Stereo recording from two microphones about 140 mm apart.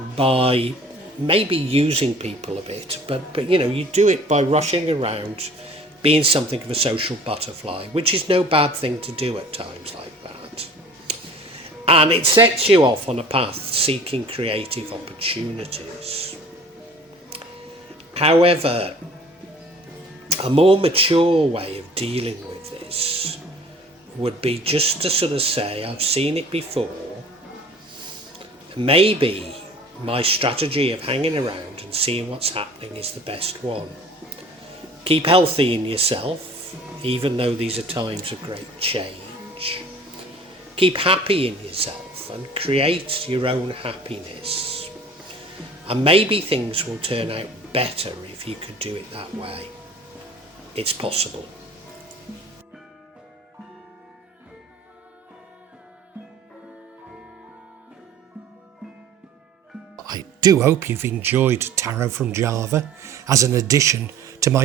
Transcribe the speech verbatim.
by maybe using people a bit, but, but you know, you do it by rushing around, being something of a social butterfly, which is no bad thing to do at times like that. And it sets you off on a path seeking creative opportunities. However, a more mature way of dealing with this would be just to sort of say, I've seen it before. Maybe my strategy of hanging around and seeing what's happening is the best one. Keep healthy in yourself, even though these are times of great change. Keep happy in yourself and create your own happiness. And maybe things will turn out better if you could do it that way. It's possible. I do hope you've enjoyed Tarot from Java as an addition to my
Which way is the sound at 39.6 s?
40° right (ahead or behind).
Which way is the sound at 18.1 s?
45° right (ahead or behind).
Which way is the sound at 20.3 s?
45° right (ahead or behind).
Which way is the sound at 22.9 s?
45° right (ahead or behind).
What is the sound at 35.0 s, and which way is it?
Speech, 40° right (ahead or behind).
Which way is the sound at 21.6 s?
45° right (ahead or behind).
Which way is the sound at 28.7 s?
40° right (ahead or behind).